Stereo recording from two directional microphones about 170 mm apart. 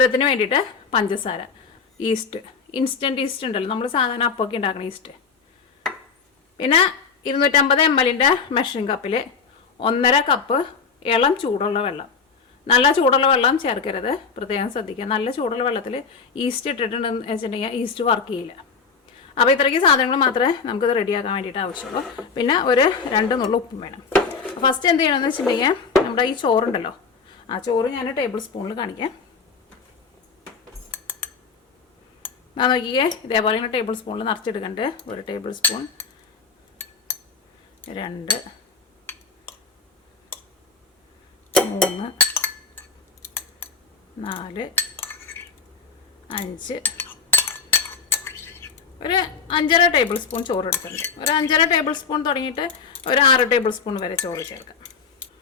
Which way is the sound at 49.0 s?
25° left (ahead or behind).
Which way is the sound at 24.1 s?
10° left (ahead or behind).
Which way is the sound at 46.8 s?
10° left (ahead or behind).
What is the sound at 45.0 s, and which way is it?
Cutlery, 15° left (ahead or behind).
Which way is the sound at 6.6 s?
30° left (ahead or behind).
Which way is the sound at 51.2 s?
25° left (ahead or behind).